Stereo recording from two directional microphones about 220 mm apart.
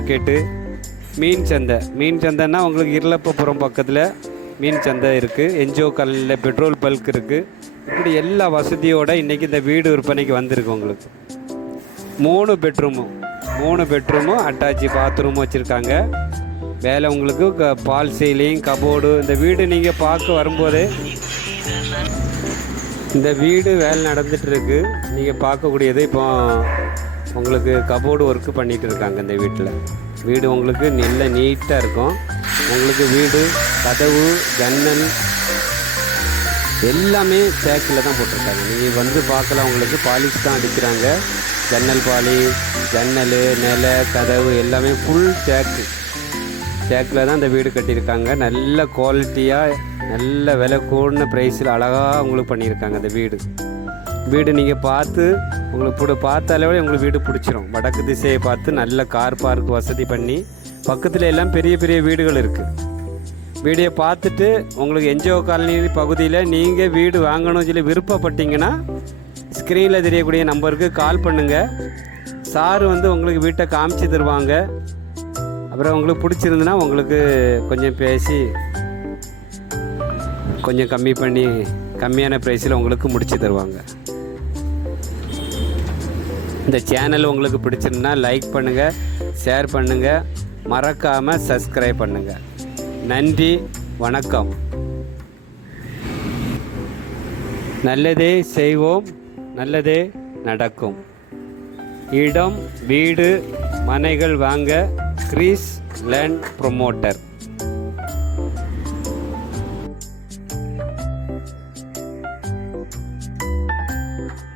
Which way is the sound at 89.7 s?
55° right (ahead or behind).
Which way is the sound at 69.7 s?
55° right (ahead or behind).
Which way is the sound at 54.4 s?
55° right (ahead or behind).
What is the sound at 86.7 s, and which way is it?
Speech, 55° right (ahead or behind).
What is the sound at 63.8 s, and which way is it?
Speech, 50° right (ahead or behind).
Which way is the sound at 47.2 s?
45° right (ahead or behind).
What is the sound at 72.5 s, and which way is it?
Speech, 55° right (ahead or behind).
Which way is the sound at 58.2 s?
55° right (ahead or behind).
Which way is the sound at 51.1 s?
50° right (ahead or behind).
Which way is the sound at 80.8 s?
50° right (ahead or behind).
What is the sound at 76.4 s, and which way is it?
Speech, 50° right (ahead or behind).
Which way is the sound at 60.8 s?
50° right (ahead or behind).